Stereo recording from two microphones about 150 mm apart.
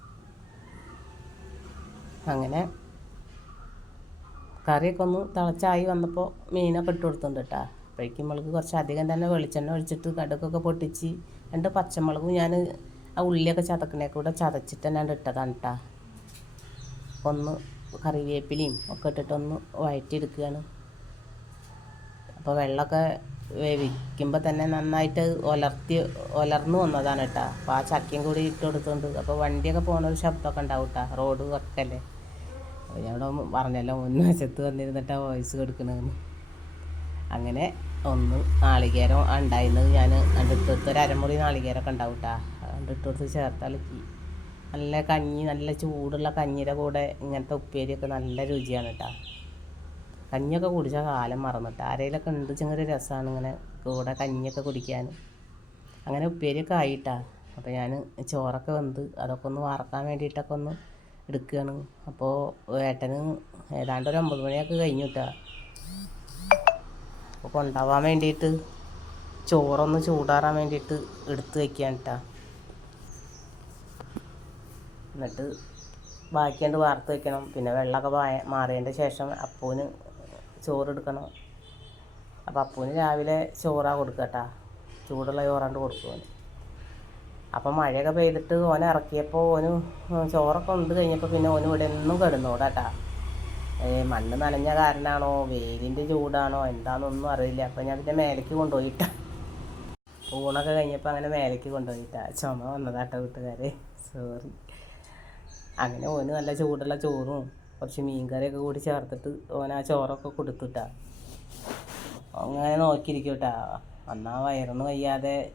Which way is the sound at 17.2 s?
5° right (ahead or behind).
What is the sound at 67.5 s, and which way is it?
Speech, 15° left (ahead or behind).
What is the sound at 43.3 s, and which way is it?
Speech, centre (ahead or behind).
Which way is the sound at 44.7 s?
Centre (ahead or behind).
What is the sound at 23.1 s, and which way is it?
Speech, centre (ahead or behind).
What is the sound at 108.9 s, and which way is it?
Speech, 10° right (ahead or behind).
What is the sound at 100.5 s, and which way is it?
Speech, 15° right (ahead or behind).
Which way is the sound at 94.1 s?
15° right (ahead or behind).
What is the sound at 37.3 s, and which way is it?
Speech, 5° right (ahead or behind).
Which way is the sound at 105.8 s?
5° right (ahead or behind).